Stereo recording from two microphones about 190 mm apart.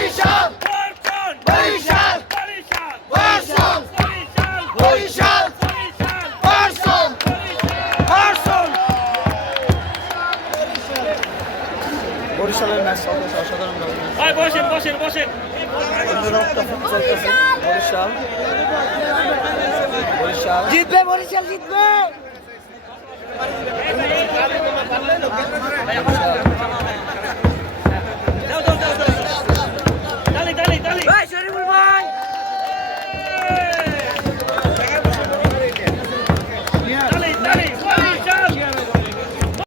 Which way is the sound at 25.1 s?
60° right (ahead or behind).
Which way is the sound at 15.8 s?
50° left (ahead or behind).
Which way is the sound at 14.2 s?
10° right (ahead or behind).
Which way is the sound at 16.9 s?
15° left (ahead or behind).